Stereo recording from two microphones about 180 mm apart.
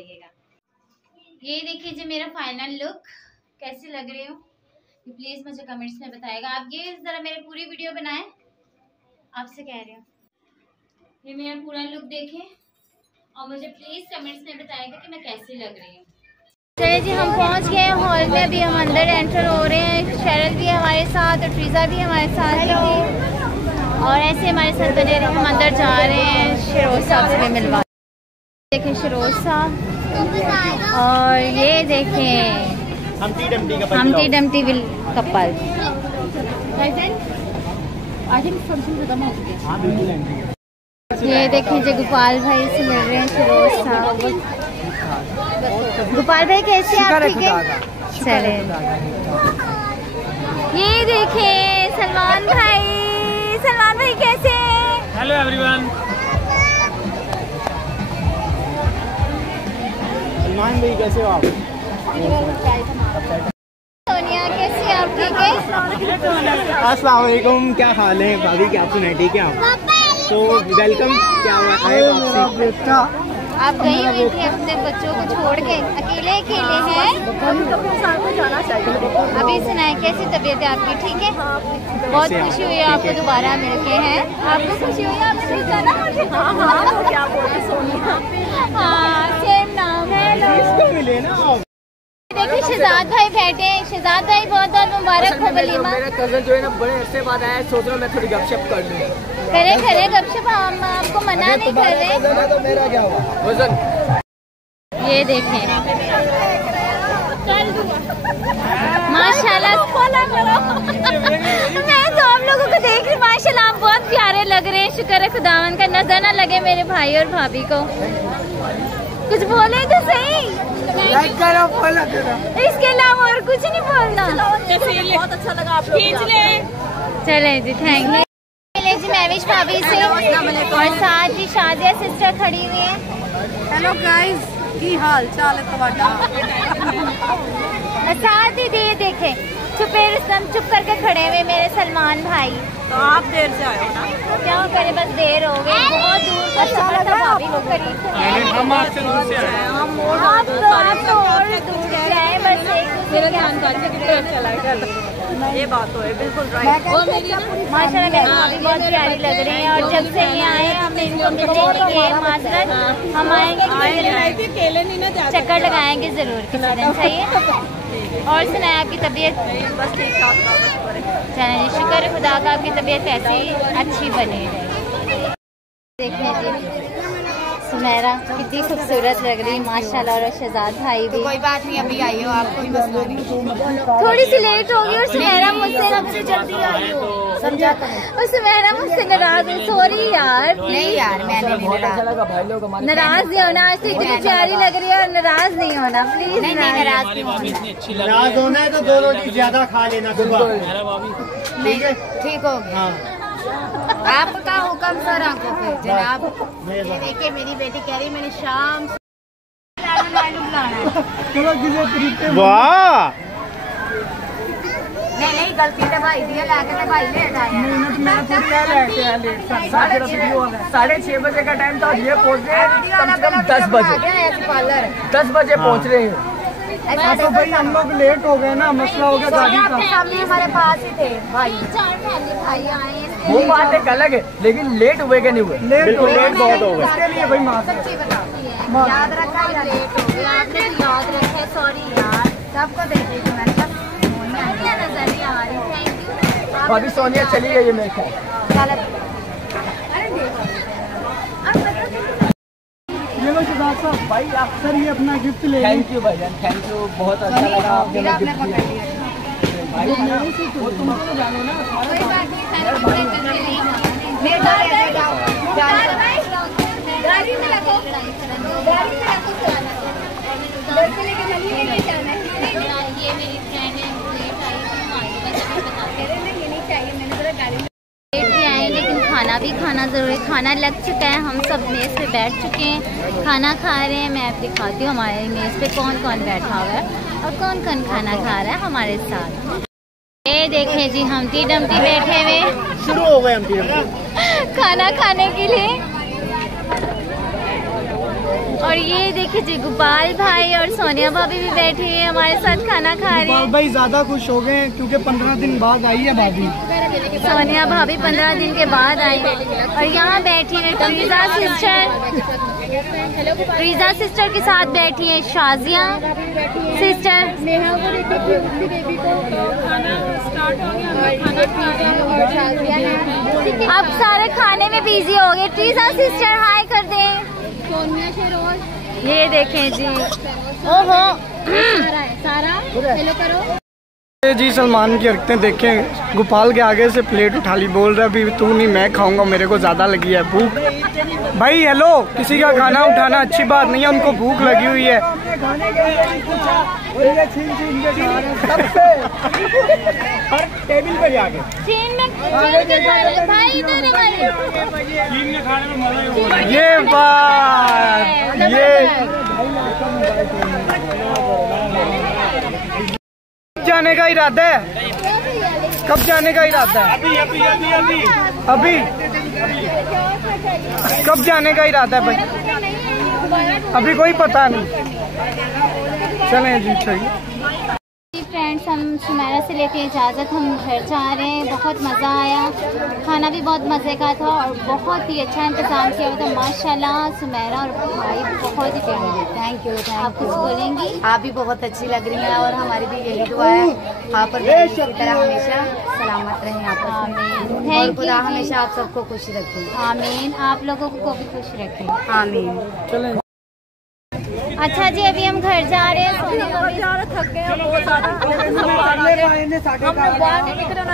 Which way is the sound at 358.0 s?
55° right (ahead or behind).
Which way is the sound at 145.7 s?
Centre (ahead or behind).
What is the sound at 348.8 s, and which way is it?
A man's voice, 10° left (ahead or behind).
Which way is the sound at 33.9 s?
10° left (ahead or behind).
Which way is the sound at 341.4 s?
10° left (ahead or behind).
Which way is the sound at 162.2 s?
10° right (ahead or behind).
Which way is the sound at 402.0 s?
15° left (ahead or behind).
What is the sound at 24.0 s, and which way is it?
A woman's voice, centre (ahead or behind).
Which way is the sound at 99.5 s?
5° left (ahead or behind).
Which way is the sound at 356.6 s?
10° left (ahead or behind).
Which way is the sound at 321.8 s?
45° right (ahead or behind).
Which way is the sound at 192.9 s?
15° left (ahead or behind).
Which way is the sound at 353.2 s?
55° right (ahead or behind).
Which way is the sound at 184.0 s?
15° left (ahead or behind).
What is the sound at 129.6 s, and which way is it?
Speech, centre (ahead or behind).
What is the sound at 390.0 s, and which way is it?
A woman's voice, 5° left (ahead or behind).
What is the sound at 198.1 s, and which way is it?
Speech, 50° right (ahead or behind).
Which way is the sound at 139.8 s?
10° right (ahead or behind).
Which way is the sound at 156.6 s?
20° left (ahead or behind).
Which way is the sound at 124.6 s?
35° right (ahead or behind).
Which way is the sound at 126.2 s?
35° right (ahead or behind).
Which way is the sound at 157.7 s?
15° right (ahead or behind).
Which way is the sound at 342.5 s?
10° left (ahead or behind).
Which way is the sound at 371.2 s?
10° left (ahead or behind).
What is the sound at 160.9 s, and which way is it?
A woman's voice, 30° left (ahead or behind).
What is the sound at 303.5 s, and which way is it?
Speech, 40° left (ahead or behind).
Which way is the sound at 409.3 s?
60° left (ahead or behind).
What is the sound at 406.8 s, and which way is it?
A woman's voice, 10° left (ahead or behind).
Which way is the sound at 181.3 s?
Centre (ahead or behind).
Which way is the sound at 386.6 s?
Centre (ahead or behind).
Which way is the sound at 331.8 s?
55° right (ahead or behind).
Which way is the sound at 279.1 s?
5° left (ahead or behind).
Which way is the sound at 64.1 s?
Centre (ahead or behind).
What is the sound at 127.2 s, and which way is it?
Speech, 5° left (ahead or behind).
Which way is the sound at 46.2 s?
10° left (ahead or behind).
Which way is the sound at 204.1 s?
Centre (ahead or behind).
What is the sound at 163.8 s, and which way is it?
A woman's voice, 5° left (ahead or behind).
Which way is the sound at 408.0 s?
10° right (ahead or behind).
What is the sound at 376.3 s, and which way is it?
Speech, 5° left (ahead or behind).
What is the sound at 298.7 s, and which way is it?
Speech, 5° left (ahead or behind).